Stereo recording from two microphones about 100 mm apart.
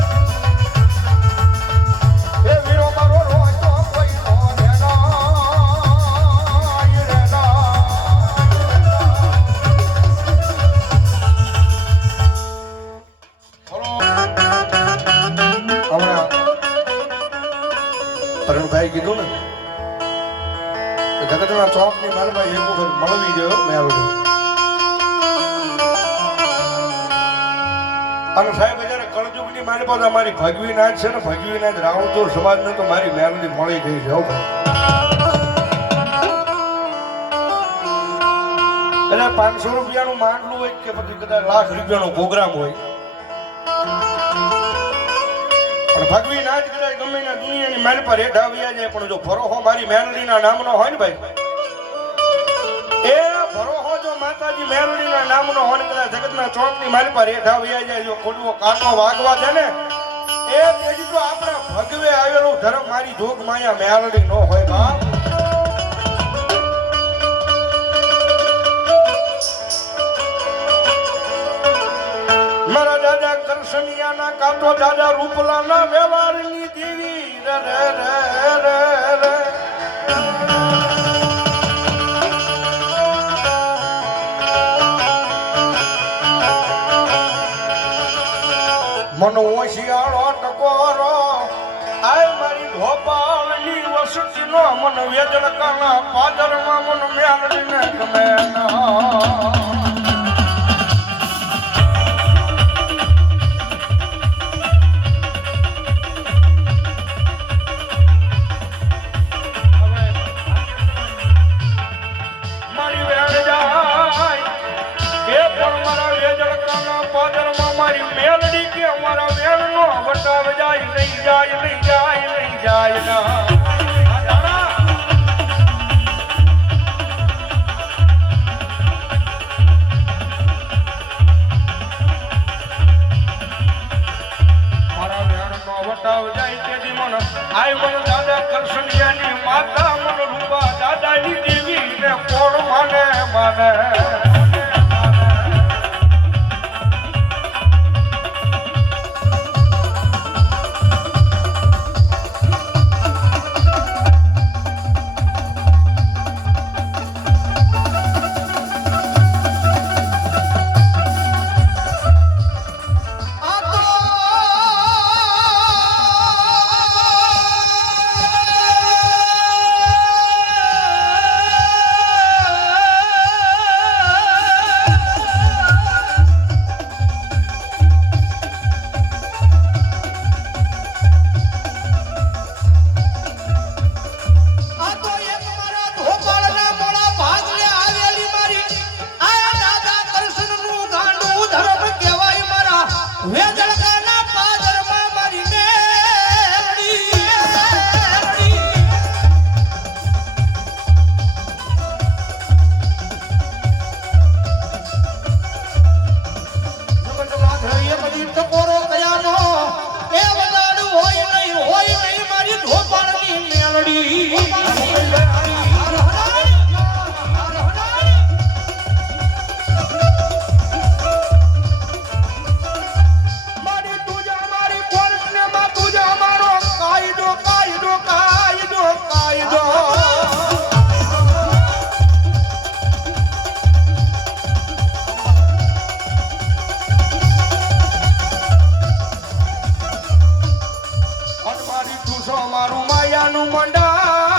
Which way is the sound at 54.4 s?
20° right (ahead or behind).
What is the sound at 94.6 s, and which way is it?
Speech, 90° right.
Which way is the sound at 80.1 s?
20° right (ahead or behind).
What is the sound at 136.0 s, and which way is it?
Speech, 10° right (ahead or behind).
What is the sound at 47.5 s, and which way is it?
A man's voice, 20° right (ahead or behind).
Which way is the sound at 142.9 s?
15° right (ahead or behind).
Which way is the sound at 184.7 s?
25° right (ahead or behind).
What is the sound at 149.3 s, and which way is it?
Music, 30° right (ahead or behind).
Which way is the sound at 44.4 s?
30° right (ahead or behind).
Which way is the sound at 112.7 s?
15° right (ahead or behind).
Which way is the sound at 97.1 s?
75° right (ahead or behind).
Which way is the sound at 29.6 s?
15° right (ahead or behind).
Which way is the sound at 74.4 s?
20° right (ahead or behind).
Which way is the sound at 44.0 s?
30° right (ahead or behind).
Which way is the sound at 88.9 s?
20° right (ahead or behind).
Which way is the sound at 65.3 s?
20° right (ahead or behind).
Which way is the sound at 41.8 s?
20° right (ahead or behind).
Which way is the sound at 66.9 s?
20° right (ahead or behind).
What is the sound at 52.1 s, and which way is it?
Music, 20° right (ahead or behind).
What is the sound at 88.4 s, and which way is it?
Music, 20° right (ahead or behind).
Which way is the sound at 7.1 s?
35° right (ahead or behind).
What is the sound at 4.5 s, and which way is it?
Music, 35° right (ahead or behind).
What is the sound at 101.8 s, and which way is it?
Music, 20° right (ahead or behind).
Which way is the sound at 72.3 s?
20° right (ahead or behind).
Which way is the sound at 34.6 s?
20° right (ahead or behind).